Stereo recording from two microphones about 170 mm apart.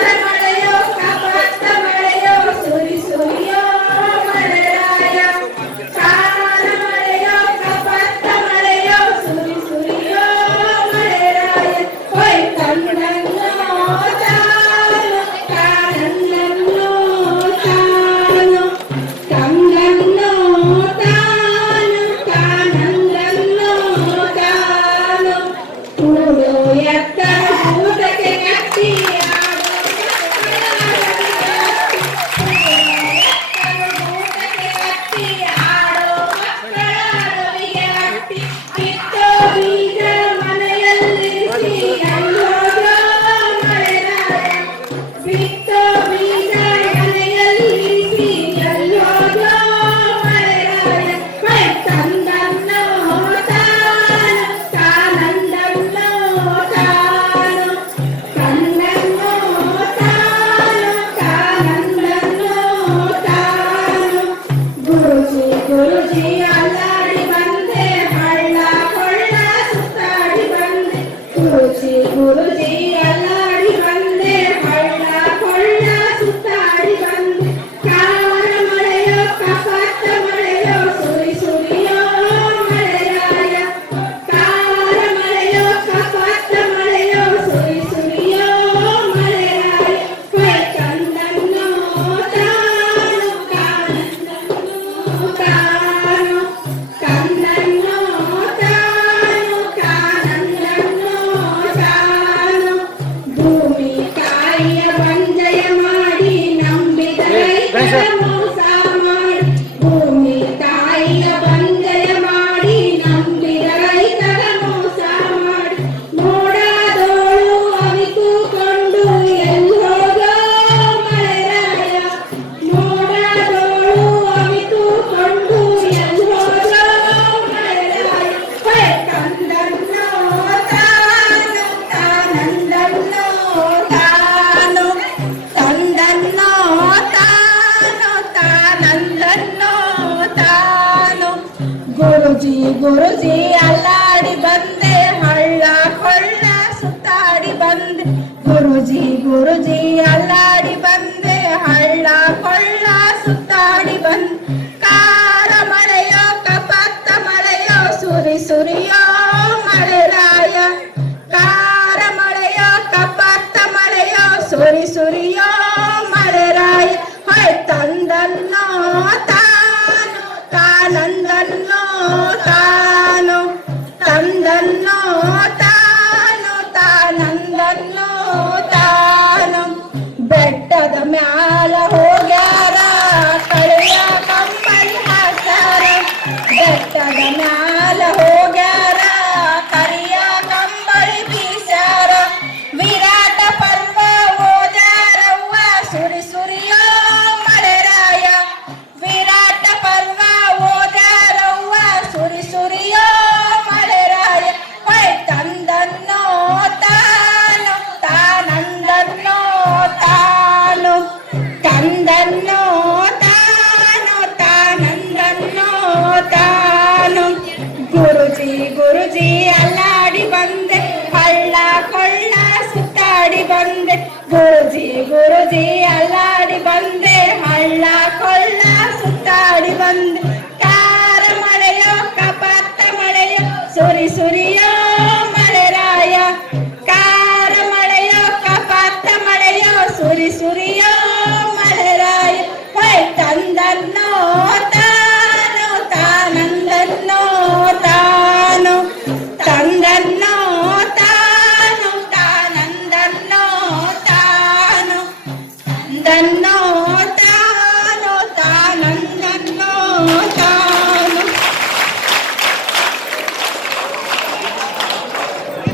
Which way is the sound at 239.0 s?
35° right (ahead or behind).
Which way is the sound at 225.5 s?
35° right (ahead or behind).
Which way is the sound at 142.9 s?
35° right (ahead or behind).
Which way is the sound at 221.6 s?
35° right (ahead or behind).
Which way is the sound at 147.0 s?
25° right (ahead or behind).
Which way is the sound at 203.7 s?
30° right (ahead or behind).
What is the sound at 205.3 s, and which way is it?
Music, 35° right (ahead or behind).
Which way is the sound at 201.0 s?
25° right (ahead or behind).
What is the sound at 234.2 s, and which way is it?
Female singing, 35° right (ahead or behind).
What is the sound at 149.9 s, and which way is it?
Music, 25° right (ahead or behind).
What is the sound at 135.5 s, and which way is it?
Music, 25° right (ahead or behind).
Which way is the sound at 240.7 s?
35° right (ahead or behind).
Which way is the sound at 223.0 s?
35° right (ahead or behind).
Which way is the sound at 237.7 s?
35° right (ahead or behind).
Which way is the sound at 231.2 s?
25° right (ahead or behind).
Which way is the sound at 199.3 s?
25° right (ahead or behind).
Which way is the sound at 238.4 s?
35° right (ahead or behind).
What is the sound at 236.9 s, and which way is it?
Music, 35° right (ahead or behind).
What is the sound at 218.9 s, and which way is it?
Music, 40° right (ahead or behind).